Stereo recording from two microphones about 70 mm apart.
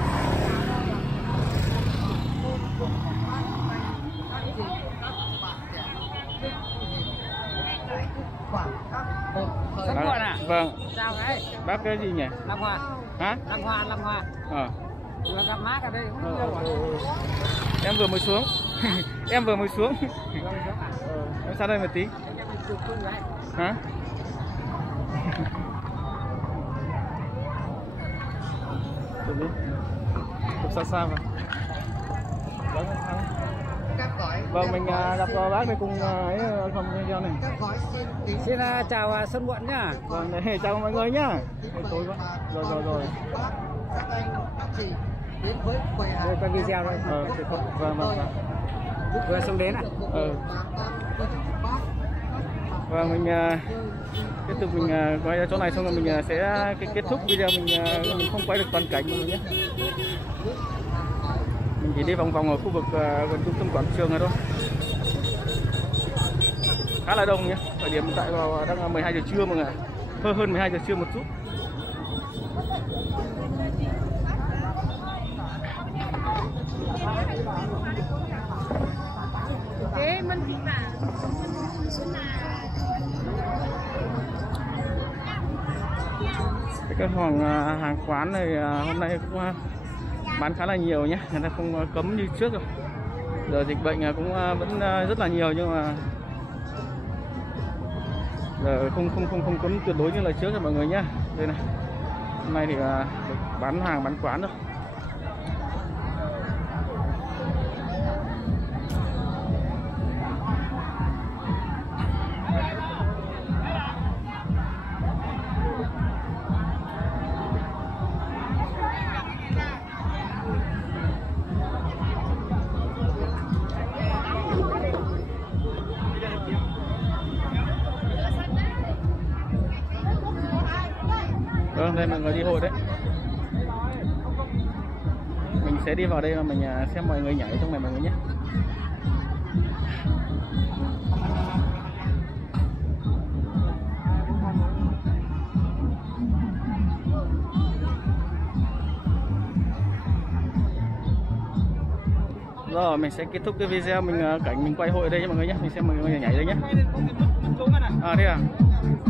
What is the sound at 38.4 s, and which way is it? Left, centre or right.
Speech, right.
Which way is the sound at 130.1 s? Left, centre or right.
Right.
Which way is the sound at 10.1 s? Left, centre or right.
Centre.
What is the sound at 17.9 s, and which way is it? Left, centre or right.
Speech, centre.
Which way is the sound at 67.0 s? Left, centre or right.
Centre.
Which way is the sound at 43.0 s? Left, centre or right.
Left.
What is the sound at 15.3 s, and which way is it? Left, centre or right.
Speech, left.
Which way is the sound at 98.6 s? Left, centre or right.
Centre.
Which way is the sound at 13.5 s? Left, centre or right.
Left.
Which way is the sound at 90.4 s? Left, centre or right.
Centre.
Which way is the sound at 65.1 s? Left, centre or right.
Right.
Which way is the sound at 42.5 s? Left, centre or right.
Left.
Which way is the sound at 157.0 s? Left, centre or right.
Centre.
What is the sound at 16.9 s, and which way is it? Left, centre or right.
Speech, left.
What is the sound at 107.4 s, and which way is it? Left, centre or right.
Music, right.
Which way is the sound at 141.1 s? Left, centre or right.
Centre.